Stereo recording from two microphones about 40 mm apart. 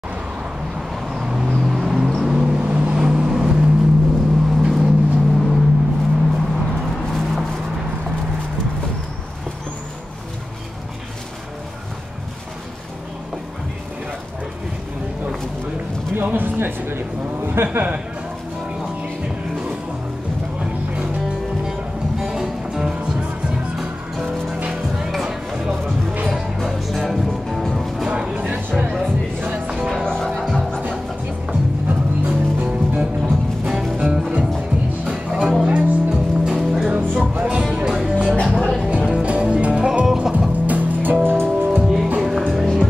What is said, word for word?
Я можно снять сигарету.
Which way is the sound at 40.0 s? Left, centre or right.
Centre.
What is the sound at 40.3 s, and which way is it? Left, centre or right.
Music, right.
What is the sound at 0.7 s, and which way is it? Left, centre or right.
Vehicle, centre.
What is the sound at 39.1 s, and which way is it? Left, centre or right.
Music, right.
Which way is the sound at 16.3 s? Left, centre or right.
Right.